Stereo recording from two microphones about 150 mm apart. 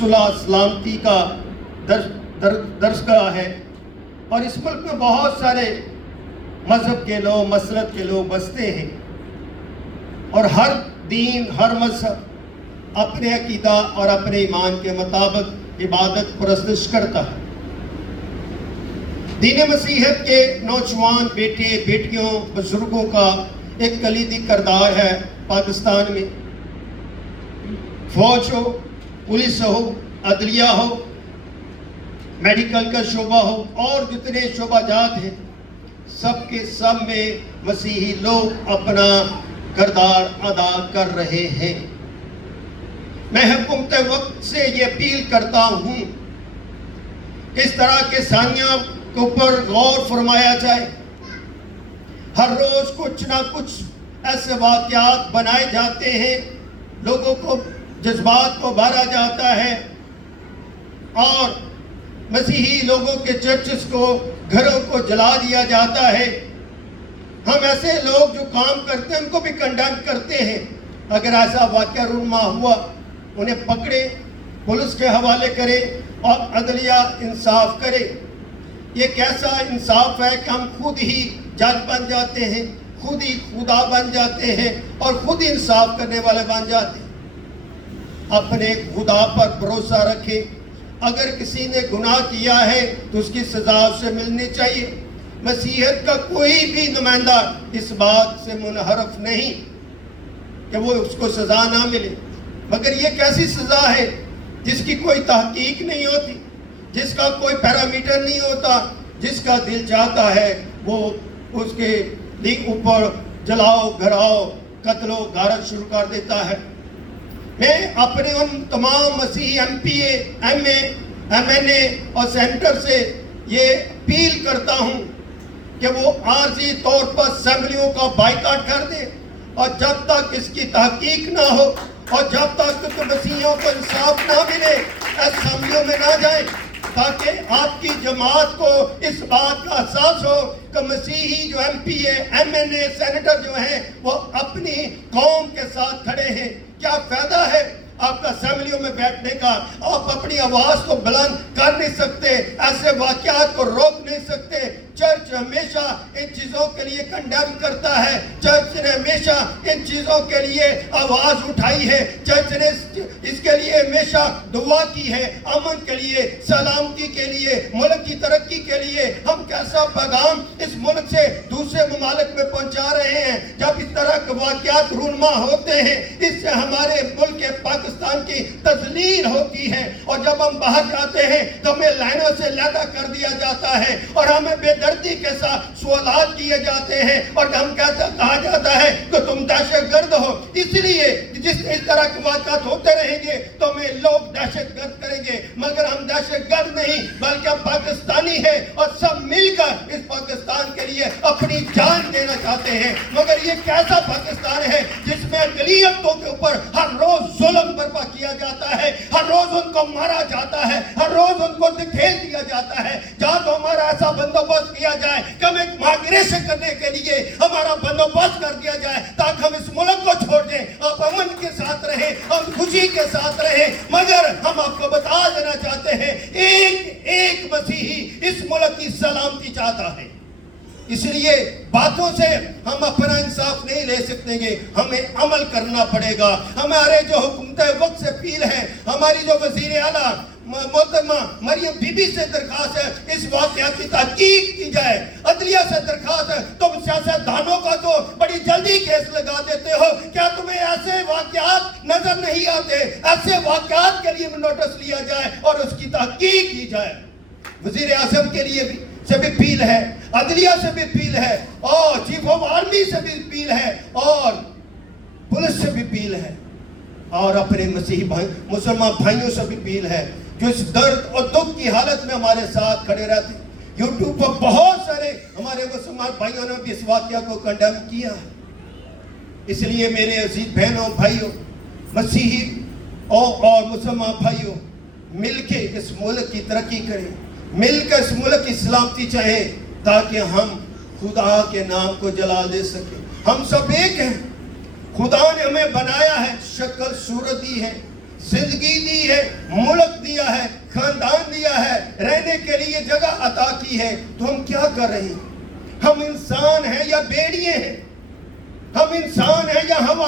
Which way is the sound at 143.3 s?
55° right (ahead or behind).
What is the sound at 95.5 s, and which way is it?
A man's voice, 55° right (ahead or behind).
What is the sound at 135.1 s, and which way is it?
A man's voice, 55° right (ahead or behind).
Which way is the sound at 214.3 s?
60° right (ahead or behind).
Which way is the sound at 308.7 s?
55° right (ahead or behind).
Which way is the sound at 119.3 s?
55° right (ahead or behind).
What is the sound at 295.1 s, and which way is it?
A man's voice, 60° right (ahead or behind).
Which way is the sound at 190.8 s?
60° right (ahead or behind).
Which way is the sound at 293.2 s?
55° right (ahead or behind).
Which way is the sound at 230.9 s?
55° right (ahead or behind).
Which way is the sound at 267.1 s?
60° right (ahead or behind).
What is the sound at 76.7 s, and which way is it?
A man's voice, 55° right (ahead or behind).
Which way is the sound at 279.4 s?
60° right (ahead or behind).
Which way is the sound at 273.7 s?
60° right (ahead or behind).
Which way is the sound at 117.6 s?
55° right (ahead or behind).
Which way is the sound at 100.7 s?
55° right (ahead or behind).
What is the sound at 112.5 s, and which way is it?
A man's voice, 55° right (ahead or behind).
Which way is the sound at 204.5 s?
60° right (ahead or behind).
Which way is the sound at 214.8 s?
60° right (ahead or behind).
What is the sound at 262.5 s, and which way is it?
A man's voice, 60° right (ahead or behind).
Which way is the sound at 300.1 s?
60° right (ahead or behind).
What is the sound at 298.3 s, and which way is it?
A man's voice, 60° right (ahead or behind).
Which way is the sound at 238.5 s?
55° right (ahead or behind).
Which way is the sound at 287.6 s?
60° right (ahead or behind).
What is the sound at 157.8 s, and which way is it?
A man's voice, 55° right (ahead or behind).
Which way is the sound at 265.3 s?
60° right (ahead or behind).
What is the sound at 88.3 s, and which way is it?
A man's voice, 55° right (ahead or behind).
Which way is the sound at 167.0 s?
55° right (ahead or behind).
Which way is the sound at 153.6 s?
55° right (ahead or behind).